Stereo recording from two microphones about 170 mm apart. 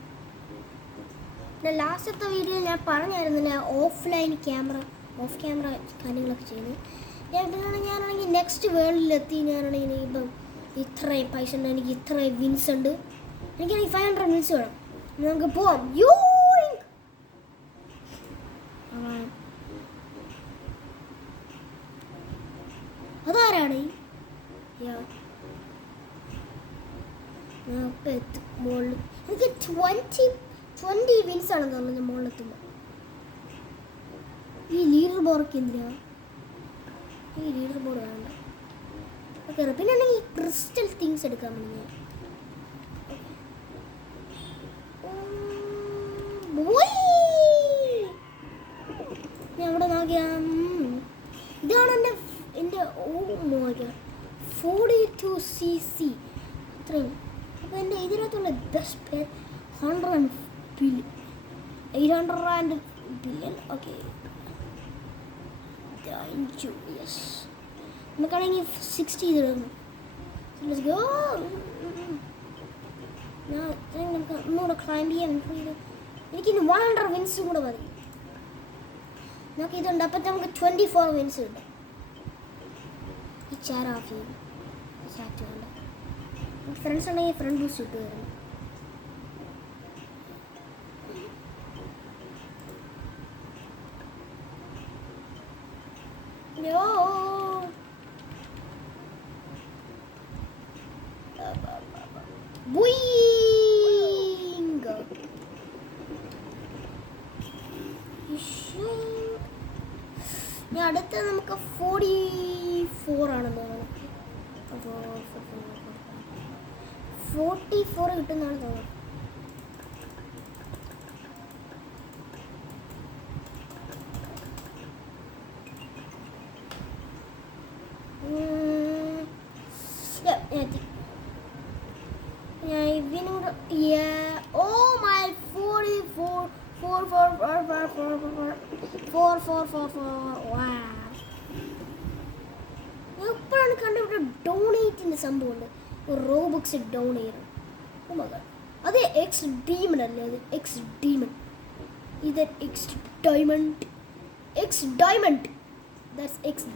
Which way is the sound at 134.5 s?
30° left (ahead or behind).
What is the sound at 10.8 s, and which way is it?
A child's voice, 25° left (ahead or behind).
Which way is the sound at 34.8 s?
35° left (ahead or behind).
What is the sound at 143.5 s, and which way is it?
A woman's voice, 30° left (ahead or behind).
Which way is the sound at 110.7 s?
30° left (ahead or behind).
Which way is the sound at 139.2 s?
25° left (ahead or behind).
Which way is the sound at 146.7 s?
30° left (ahead or behind).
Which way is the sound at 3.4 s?
25° left (ahead or behind).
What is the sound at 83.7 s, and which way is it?
A woman's voice, 25° left (ahead or behind).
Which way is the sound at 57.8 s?
25° left (ahead or behind).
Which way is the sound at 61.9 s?
30° left (ahead or behind).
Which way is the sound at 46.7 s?
30° left (ahead or behind).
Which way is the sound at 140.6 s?
25° left (ahead or behind).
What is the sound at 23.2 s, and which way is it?
A child's voice, 35° left (ahead or behind).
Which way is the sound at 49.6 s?
30° left (ahead or behind).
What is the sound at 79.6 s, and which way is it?
A woman's voice, 35° left (ahead or behind).